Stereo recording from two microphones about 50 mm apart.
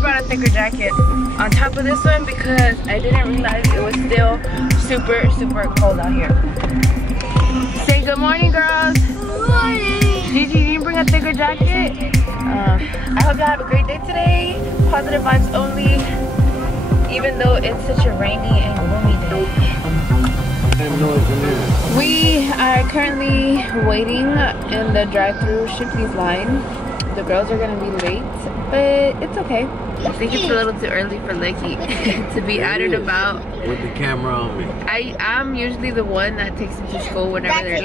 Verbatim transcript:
brought a thicker jacket on top of this one because I didn't realize it was still super, super cold out here. Say good morning, girls. Good morning. Gigi, you didn't bring a thicker jacket? Um, I hope y'all have a great day today. Positive vibes only, even though it's such a rainy and gloomy day. We are currently waiting in the drive-thru Shipley's line. The girls are gonna be late, but it's okay. I think it's a little too early for Lecky to be out and about with the camera on me. I I'm usually the one that takes them to school whenever they're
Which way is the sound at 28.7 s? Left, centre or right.
Left.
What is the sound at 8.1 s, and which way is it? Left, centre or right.
Speech, left.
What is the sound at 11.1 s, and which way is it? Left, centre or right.
Speech, left.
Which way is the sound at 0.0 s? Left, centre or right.
Centre.